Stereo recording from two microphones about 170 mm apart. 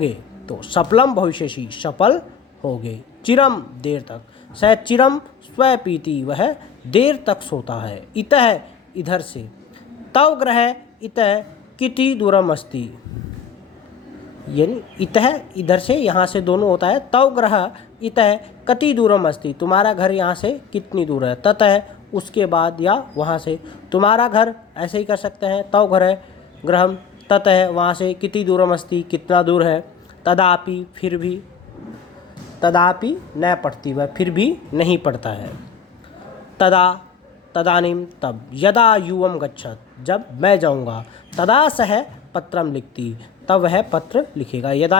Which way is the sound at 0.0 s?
30° left (ahead or behind).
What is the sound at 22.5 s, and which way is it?
A man's voice, 30° left (ahead or behind).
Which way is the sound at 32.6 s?
25° left (ahead or behind).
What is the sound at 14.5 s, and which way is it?
Speech, 30° left (ahead or behind).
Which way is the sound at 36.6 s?
35° left (ahead or behind).